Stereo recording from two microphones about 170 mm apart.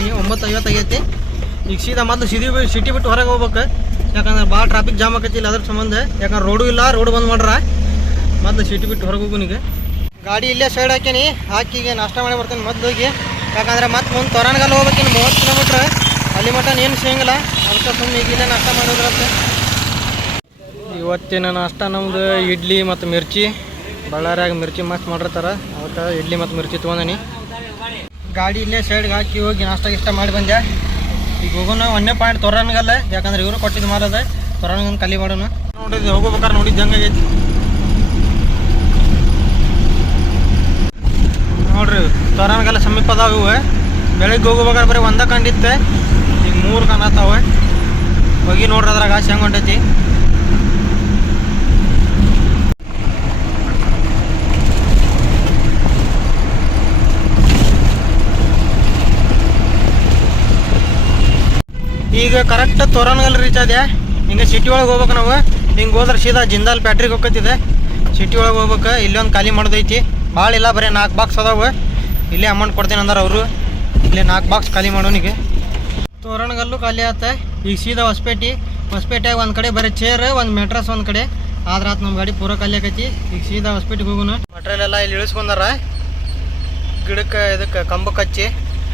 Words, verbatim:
ಒಂಬತ್ತು ಐವತ್ತಾಗೈತಿ. ಈಗ ಸೀದಾ ಮೊದಲು ಸಿಟಿ ಸಿಟಿ ಬಿಟ್ಟು ಹೊರಗೆ ಹೋಗ್ಬೇಕು, ಯಾಕಂದ್ರೆ ಭಾಳ ಟ್ರಾಫಿಕ್ ಜಾಮ್ ಆಕೈತಿ ಇಲ್ಲ ಅದ್ರ ಸಂಬಂಧ. ಯಾಕಂದ್ರೆ ರೋಡು ಇಲ್ಲ, ರೋಡ್ ಬಂದ್ ಮಾಡ್ರ. ಮೊದಲು ಸಿಟಿ ಬಿಟ್ಟು ಹೊರಗೆ ಹೋಗುನಿಗೆ ಗಾಡಿ ಇಲ್ಲೇ ಸೈಡ್ ಹಾಕೀನಿ, ಹಾಕಿಗೆ ನಾಷ್ಟ ಮಾಡಿ ಬರ್ತೀನಿ ಮೊದಲು ಹೋಗಿ. ಯಾಕಂದ್ರೆ ಮತ್ತೆ ಮುಂದೆ ತೊರಣಗಲ್ ಹೋಗ್ಬೇಕಿನ್ನು ಮೂವತ್ತು ಕಿಲೋಮೀಟ್ರ್, ಅಲ್ಲಿ ಮಟ್ಟ ಏನು ಸಿಗಂಗಿಲ್ಲ. ಅದಕ್ಕೆ ಸುಮ್ಮನೆ ಈಗ ಇಲ್ಲೇ ನಾಷ್ಟ ಮಾಡೋದ್ರತ್ತೆ. ಇವತ್ತಿನ ನಾಷ್ಟ ನಮ್ದು ಇಡ್ಲಿ ಮತ್ತು ಮಿರ್ಚಿ. ಬಳ್ಳಾರಿಯಾಗ ಮಿರ್ಚಿ ಮಸ್ತ್ ಮಾಡಿರ್ತಾರೆ, ಅವತ್ತು ಇಡ್ಲಿ ಮತ್ತು ಮಿರ್ಚಿ ತೊಗೊಂಡೀನಿ. ಗಾಡಿ ಇಲ್ಲೇ ಸೈಡ್ಗೆ ಹಾಕಿ ಹೋಗಿ ನಾಷ್ಟ ಗಿಷ್ಟ ಮಾಡಿ ಬಂದೆ. ಈಗ ಹೋಗೋಣ ಒಂದೇ ಪಾಯಿಂಟ್ ತೊರಣಗಲ್ಲ, ಯಾಕಂದ್ರೆ ಇವರು ಕೊಟ್ಟಿದ್ದು ಮಾರದ ತೊರಣಗಲ್ ಖಾಲಿ ಮಾಡೋಣ. ನೋಡಿದ್ದೆ ಹೋಗ್ಬೇಕಾರೆ ನೋಡಿದ್ದು ಹಂಗಾಗೈತಿ ನೋಡ್ರಿ. ತೊರಣಗಲ್ಲ ಸಮೀಪ ಅದಾವ ಇವು. ಬೆಳಗ್ಗೆ ಹೋಗ್ಬೇಕಾದ್ರೆ ಬರೀ ಒಂದ ಕಂಡಿತ್ತೆ, ಈಗ ಮೂರು ಕಾಣತ್ತಾವೆ. ಹೋಗಿ ನೋಡ್ರಿ ಅದ್ರಾಗ ಆಸೆ ಹೆಂಗೆ ಹೊಂಟೈತಿ. ಈಗ ಕರೆಕ್ಟ್ ತೊರಣಗಲ್ ರೀಚ್ ಆದೆ. ಹಿಂಗೆ ಸಿಟಿ ಒಳಗೆ ಹೋಗ್ಬೇಕು ನಾವು. ಹಿಂಗೆ ಹೋದ್ರೆ ಸೀದಾ ಜಿಂದಾಲ್ ಫ್ಯಾಕ್ಟ್ರಿಗೆ ಹೋಗ್ತಿದೆ. ಸಿಟಿ ಒಳಗೆ ಹೋಗ್ಬೇಕು. ಇಲ್ಲೊಂದು ಖಾಲಿ ಮಾಡೋದೈತಿ, ಭಾಳ ಇಲ್ಲ, ಬರೀ ನಾಲ್ಕು ಬಾಕ್ಸ್ ಅದಾವೆ. ಇಲ್ಲೇ ಅಮೌಂಟ್ ಕೊಡ್ತೀನಿ ಅಂದ್ರೆ ಅವರು. ಇಲ್ಲೇ ನಾಲ್ಕು ಬಾಕ್ಸ್ ಖಾಲಿ ಮಾಡೋನಿಗೆ. ತೋರಣಗಲ್ಲು ಖಾಲಿ ಆತ. ಈಗ ಸೀದಾ ಹೊಸಪೇಟೆ. ಹೊಸಪೇಟೆಯಾಗ ಒಂದು ಕಡೆ ಬರೀ ಚೇರ್, ಒಂದು ಮೆಟ್ರಸ್ ಒಂದು ಕಡೆ ಆದ್ರೆ ಆತು ನಮ್ಮ ಗಾಡಿ ಪೂರ ಖಾಲಿ ಆಕೈತಿ. ಈಗ ಸೀದಾ ಹೊಸಪೇಟೆಗೆ ಹೋಗೋಣ. ಮಟ್ರಿಯಲ್ ಎಲ್ಲ ಇಲ್ಲಿ ಇಳಿಸ್ಕೊಂಡಾರ ಗಿಡಕ್ಕೆ, ಇದಕ್ಕೆ ಕಂಬಕ್ಕೆ ಹಚ್ಚಿ.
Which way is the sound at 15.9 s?
15° left (ahead or behind).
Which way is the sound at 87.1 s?
10° left (ahead or behind).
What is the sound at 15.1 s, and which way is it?
Speech, 50° left (ahead or behind).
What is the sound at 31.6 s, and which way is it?
Speech, 10° left (ahead or behind).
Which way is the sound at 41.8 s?
5° left (ahead or behind).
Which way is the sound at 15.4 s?
30° left (ahead or behind).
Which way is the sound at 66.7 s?
5° left (ahead or behind).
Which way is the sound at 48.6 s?
5° left (ahead or behind).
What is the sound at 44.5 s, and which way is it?
Speech, 10° left (ahead or behind).